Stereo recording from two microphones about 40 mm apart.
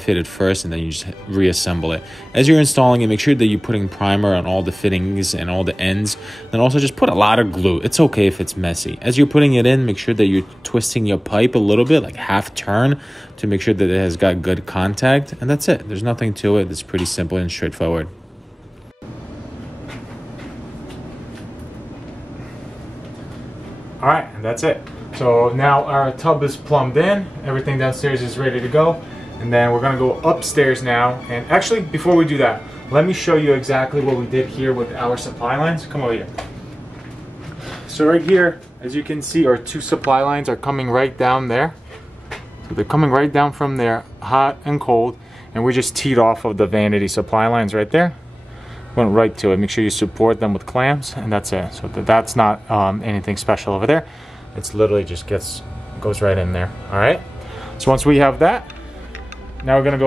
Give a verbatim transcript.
fitted first, and then you just reassemble it. As you're installing it, make sure that you're putting primer on all the fittings and all the ends, and also just put a lot of glue. It's okay if it's messy. As you're putting it in, make sure that you're twisting your pipe a little bit, like half turn, to make sure that it has got good contact, and that's it. There's nothing to it. It's pretty simple and straightforward. All right, and that's it. So now our tub is plumbed in, everything downstairs is ready to go, and then we're gonna go upstairs now. And actually, before we do that, let me show you exactly what we did here with our supply lines. Come over here. So right here, as you can see, our two supply lines are coming right down there. So they're coming right down from there, hot and cold, and we just teed off of the vanity supply lines right there. Went right to it. Make sure you support them with clamps, and that's it. So that's not um, anything special over there. It's literally just gets goes right in there. All right. So once we have that, now we're gonna go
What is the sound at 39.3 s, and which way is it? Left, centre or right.
Speech, centre.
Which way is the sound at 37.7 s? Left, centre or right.
Centre.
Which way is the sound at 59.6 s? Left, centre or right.
Centre.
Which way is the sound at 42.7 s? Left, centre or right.
Centre.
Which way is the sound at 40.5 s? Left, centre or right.
Centre.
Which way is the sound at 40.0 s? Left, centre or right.
Right.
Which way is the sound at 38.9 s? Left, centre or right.
Right.